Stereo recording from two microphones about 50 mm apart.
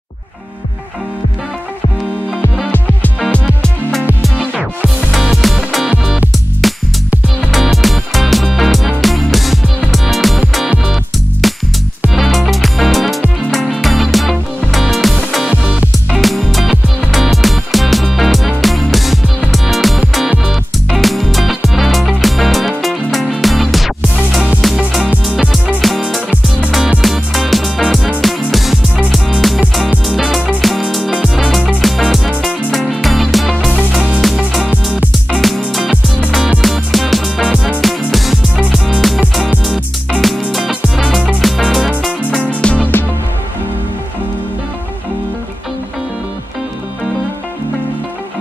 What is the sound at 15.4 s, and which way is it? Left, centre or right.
Music, centre.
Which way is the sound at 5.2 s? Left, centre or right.
Centre.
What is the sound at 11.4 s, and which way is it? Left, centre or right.
Music, centre.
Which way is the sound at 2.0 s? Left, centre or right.
Centre.